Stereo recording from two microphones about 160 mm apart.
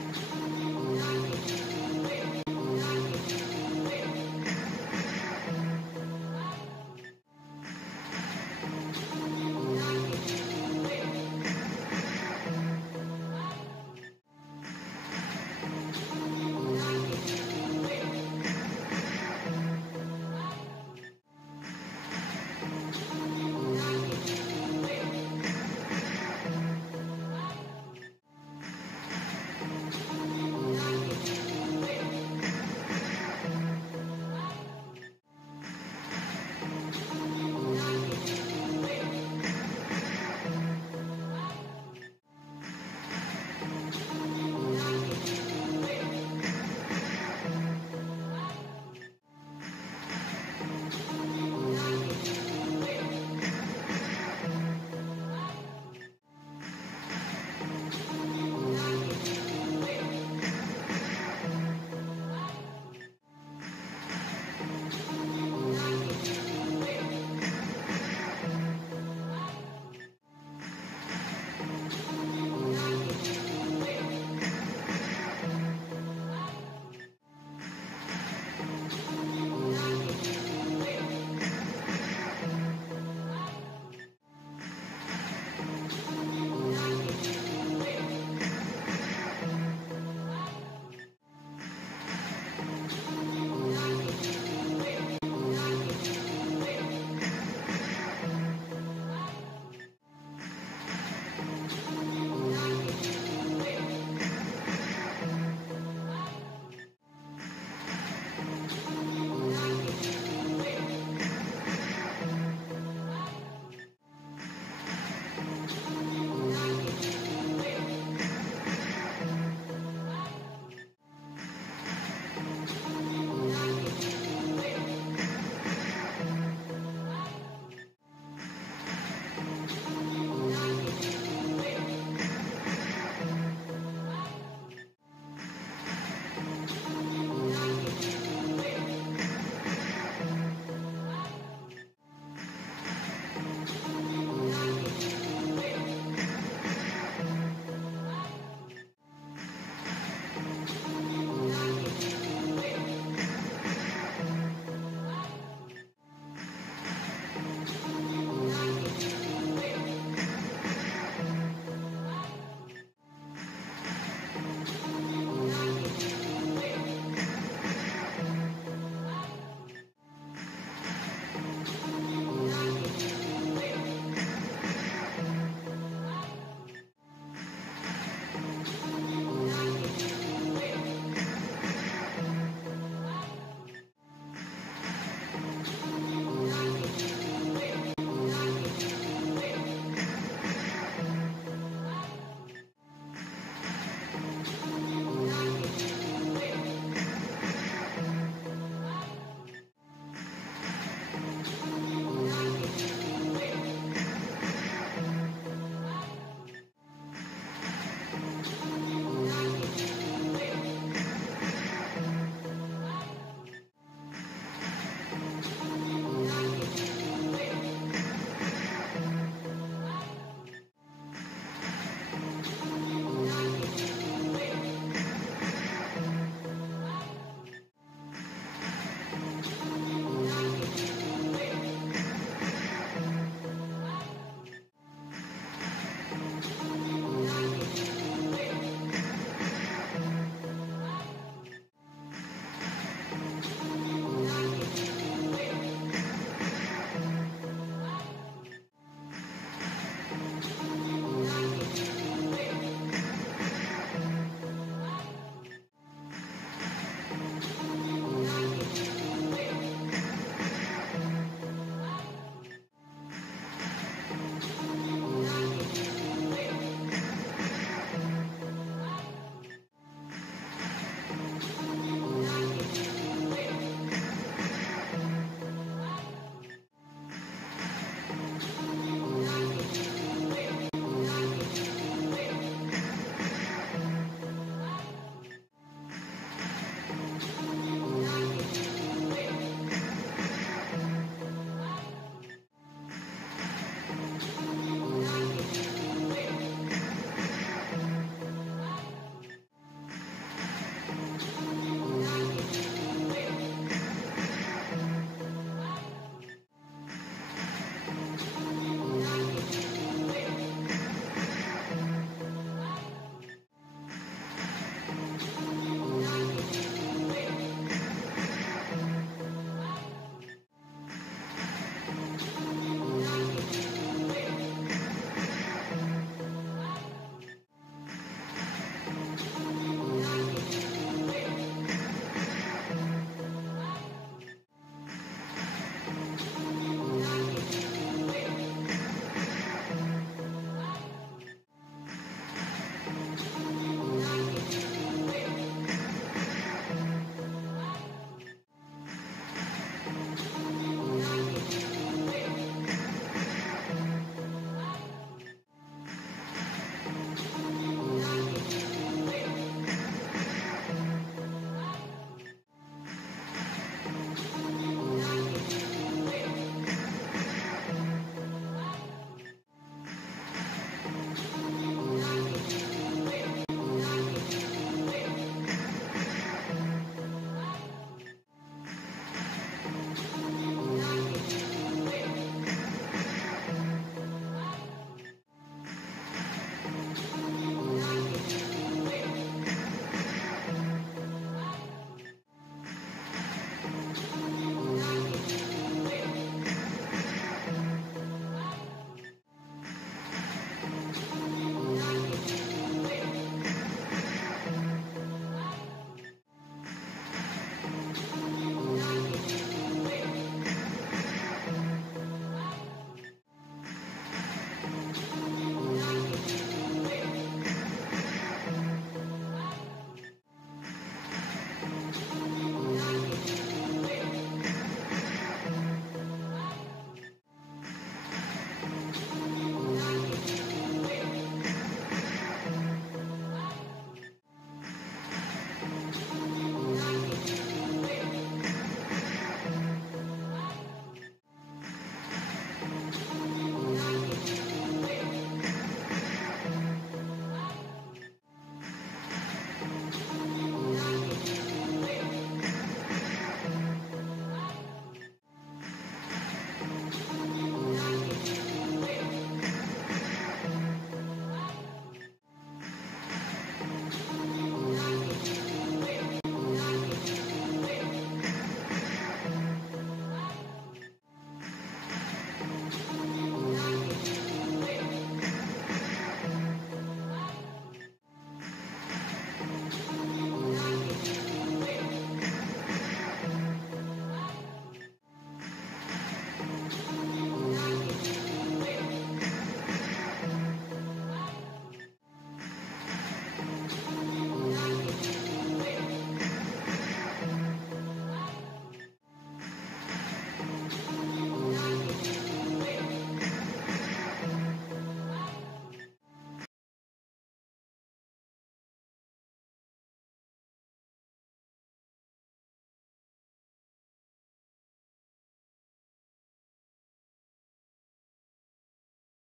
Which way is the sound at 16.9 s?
Centre (ahead or behind).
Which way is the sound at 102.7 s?
Centre (ahead or behind).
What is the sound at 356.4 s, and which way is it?
Music, centre (ahead or behind).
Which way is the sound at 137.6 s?
Centre (ahead or behind).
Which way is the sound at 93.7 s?
20° left (ahead or behind).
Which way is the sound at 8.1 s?
Centre (ahead or behind).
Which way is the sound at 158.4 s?
20° left (ahead or behind).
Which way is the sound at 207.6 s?
Centre (ahead or behind).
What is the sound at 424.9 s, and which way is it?
Music, centre (ahead or behind).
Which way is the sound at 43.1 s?
Centre (ahead or behind).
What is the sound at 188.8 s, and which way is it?
Music, centre (ahead or behind).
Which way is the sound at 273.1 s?
20° right (ahead or behind).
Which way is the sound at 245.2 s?
20° right (ahead or behind).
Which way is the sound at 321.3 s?
Centre (ahead or behind).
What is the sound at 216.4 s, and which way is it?
Music, centre (ahead or behind).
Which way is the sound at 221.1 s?
Centre (ahead or behind).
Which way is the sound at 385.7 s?
Centre (ahead or behind).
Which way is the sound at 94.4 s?
Centre (ahead or behind).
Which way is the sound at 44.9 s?
Centre (ahead or behind).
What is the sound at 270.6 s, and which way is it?
Music, centre (ahead or behind).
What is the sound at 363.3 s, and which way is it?
Music, centre (ahead or behind).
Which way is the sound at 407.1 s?
Centre (ahead or behind).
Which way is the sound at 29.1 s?
Centre (ahead or behind).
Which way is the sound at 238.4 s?
Centre (ahead or behind).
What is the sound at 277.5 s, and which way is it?
Music, centre (ahead or behind).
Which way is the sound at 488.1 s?
Centre (ahead or behind).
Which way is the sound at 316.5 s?
Centre (ahead or behind).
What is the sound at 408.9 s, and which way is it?
Music, centre (ahead or behind).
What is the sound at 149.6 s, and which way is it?
Music, centre (ahead or behind).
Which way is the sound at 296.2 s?
Centre (ahead or behind).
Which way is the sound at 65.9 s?
Centre (ahead or behind).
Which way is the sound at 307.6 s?
Centre (ahead or behind).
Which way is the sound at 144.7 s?
Centre (ahead or behind).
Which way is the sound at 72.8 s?
Centre (ahead or behind).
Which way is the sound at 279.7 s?
Centre (ahead or behind).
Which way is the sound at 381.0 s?
Centre (ahead or behind).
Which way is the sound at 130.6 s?
Centre (ahead or behind).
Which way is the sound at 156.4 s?
Centre (ahead or behind).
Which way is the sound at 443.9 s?
Centre (ahead or behind).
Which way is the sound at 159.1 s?
Centre (ahead or behind).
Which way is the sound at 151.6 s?
Centre (ahead or behind).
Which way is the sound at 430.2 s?
Centre (ahead or behind).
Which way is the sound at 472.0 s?
Centre (ahead or behind).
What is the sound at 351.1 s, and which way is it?
Music, centre (ahead or behind).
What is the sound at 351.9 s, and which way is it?
Music, 20° right (ahead or behind).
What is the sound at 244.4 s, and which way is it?
Music, centre (ahead or behind).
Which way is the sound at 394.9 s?
Centre (ahead or behind).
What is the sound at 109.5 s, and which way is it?
Music, 20° left (ahead or behind).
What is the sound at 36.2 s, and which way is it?
Music, centre (ahead or behind).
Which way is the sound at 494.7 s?
Centre (ahead or behind).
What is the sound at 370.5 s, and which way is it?
Music, centre (ahead or behind).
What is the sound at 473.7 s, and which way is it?
Music, centre (ahead or behind).